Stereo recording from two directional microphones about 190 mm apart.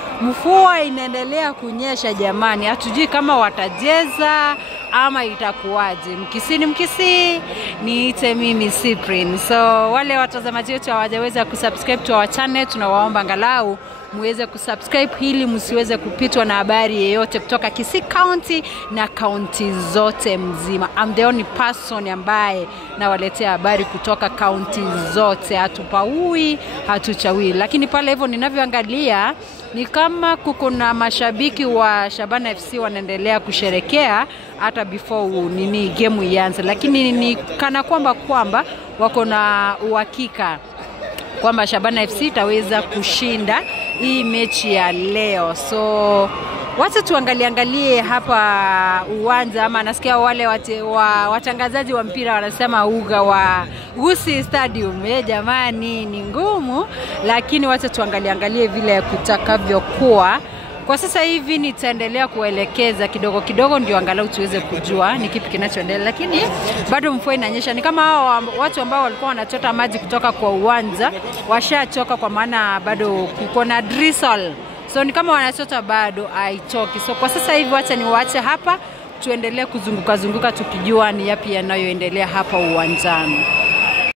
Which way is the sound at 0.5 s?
10° right (ahead or behind).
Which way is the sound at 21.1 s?
5° left (ahead or behind).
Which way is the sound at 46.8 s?
15° right (ahead or behind).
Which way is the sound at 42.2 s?
5° left (ahead or behind).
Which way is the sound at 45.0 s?
10° right (ahead or behind).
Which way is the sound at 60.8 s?
Centre (ahead or behind).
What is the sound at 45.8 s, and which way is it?
Speech, 5° left (ahead or behind).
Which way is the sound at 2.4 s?
Centre (ahead or behind).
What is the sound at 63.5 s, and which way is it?
Speech, 5° right (ahead or behind).